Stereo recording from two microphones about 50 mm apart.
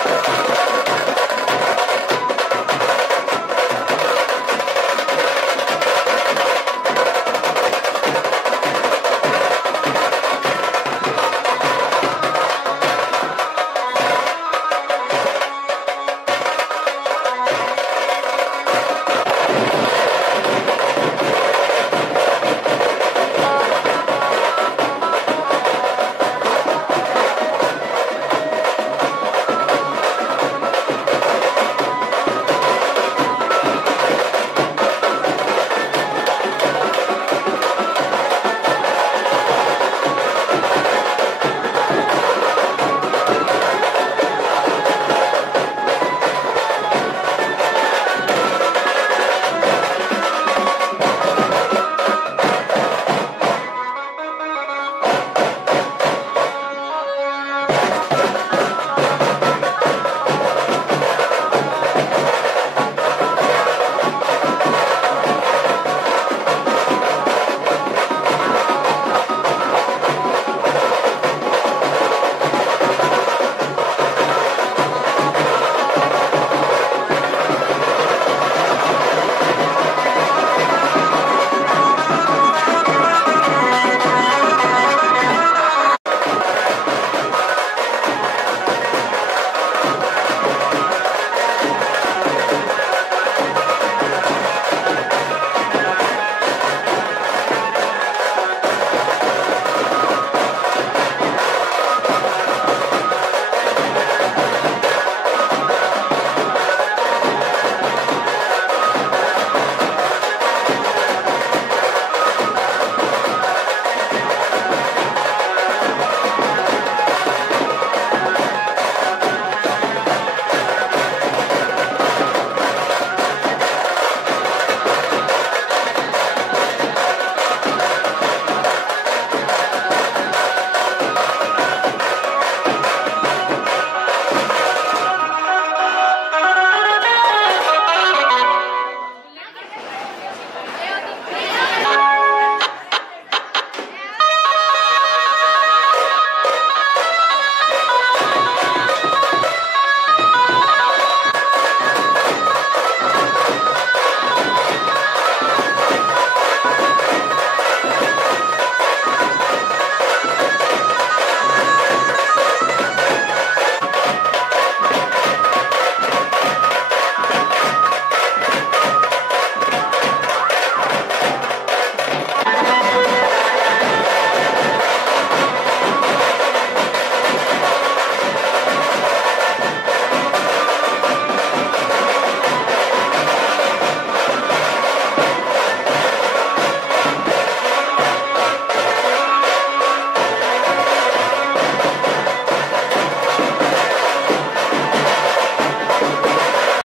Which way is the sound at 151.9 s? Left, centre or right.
Right.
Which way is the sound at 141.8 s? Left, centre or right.
Centre.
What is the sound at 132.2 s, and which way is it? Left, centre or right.
Music, centre.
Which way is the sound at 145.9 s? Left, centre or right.
Centre.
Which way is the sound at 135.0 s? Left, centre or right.
Right.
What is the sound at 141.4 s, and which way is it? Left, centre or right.
Chatter, centre.